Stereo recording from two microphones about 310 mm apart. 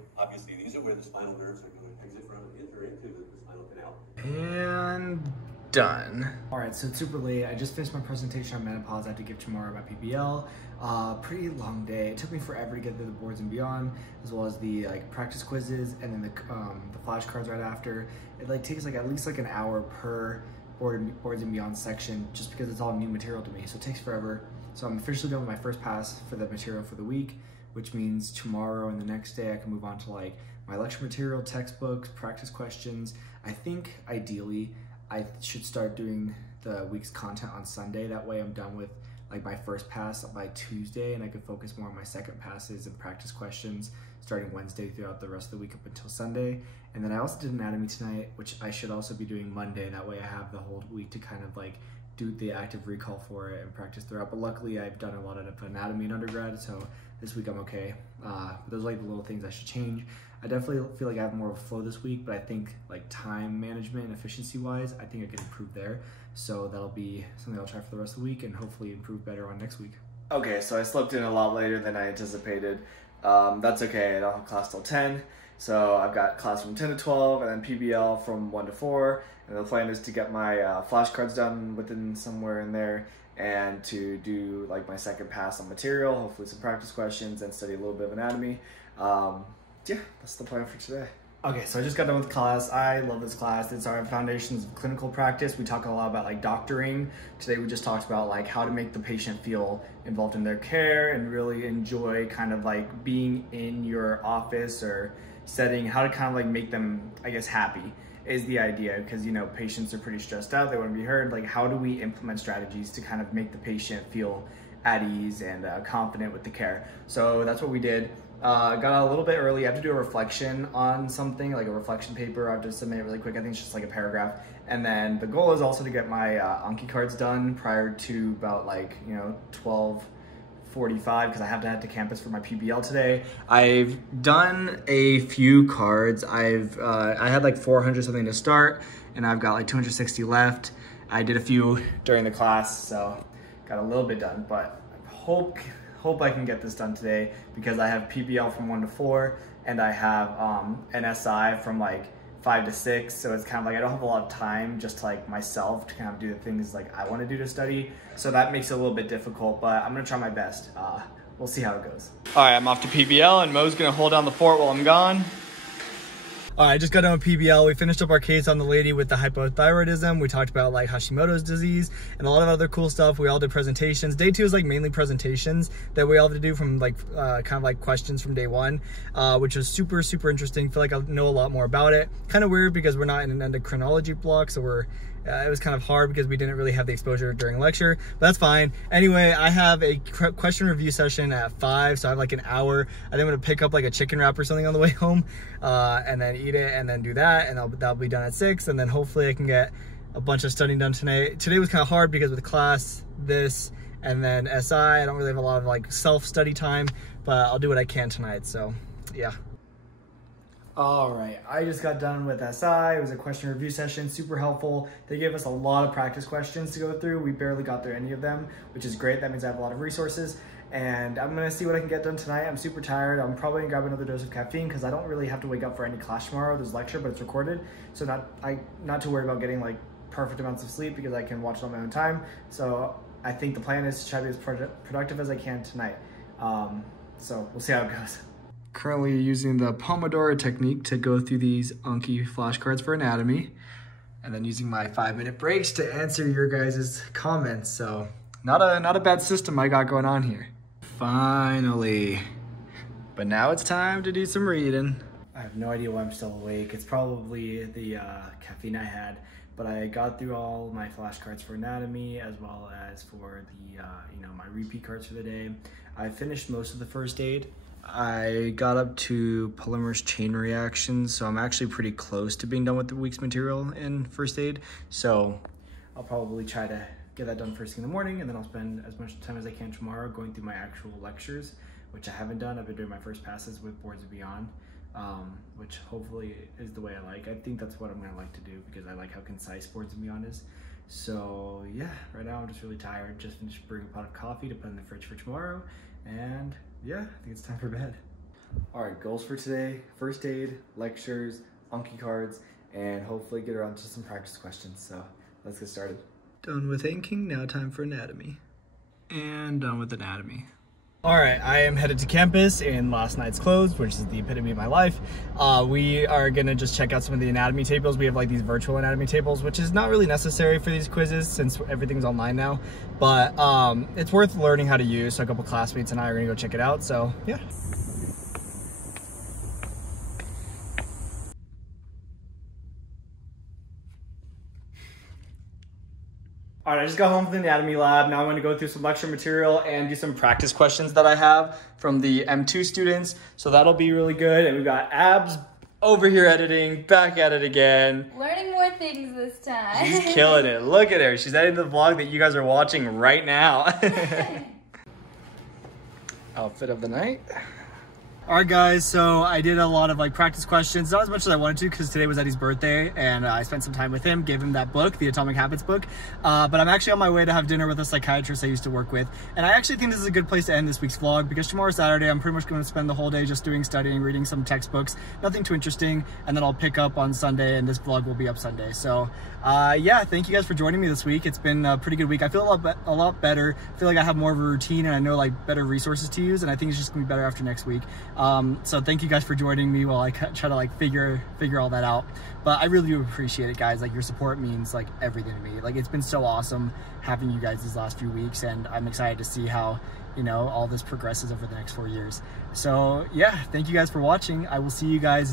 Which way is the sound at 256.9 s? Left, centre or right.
Centre.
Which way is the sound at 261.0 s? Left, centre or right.
Centre.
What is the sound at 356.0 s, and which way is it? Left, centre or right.
Speech, centre.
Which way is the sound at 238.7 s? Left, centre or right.
Centre.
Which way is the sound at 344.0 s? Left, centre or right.
Centre.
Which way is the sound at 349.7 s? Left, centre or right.
Centre.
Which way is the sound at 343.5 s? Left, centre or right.
Right.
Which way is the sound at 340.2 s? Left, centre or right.
Right.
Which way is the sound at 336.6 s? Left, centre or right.
Centre.